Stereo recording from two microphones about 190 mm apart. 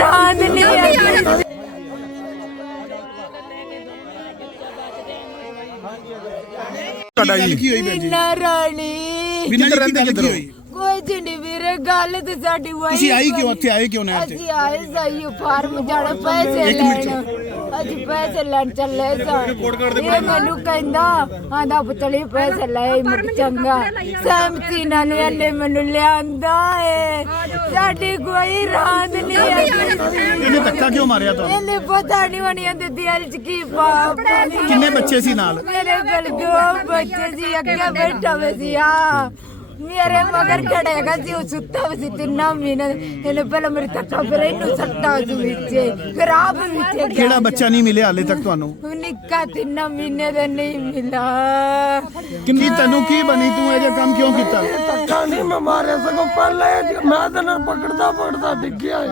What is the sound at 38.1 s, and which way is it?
Speech, 10° left (ahead or behind).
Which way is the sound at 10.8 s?
5° left (ahead or behind).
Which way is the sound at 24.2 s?
5° left (ahead or behind).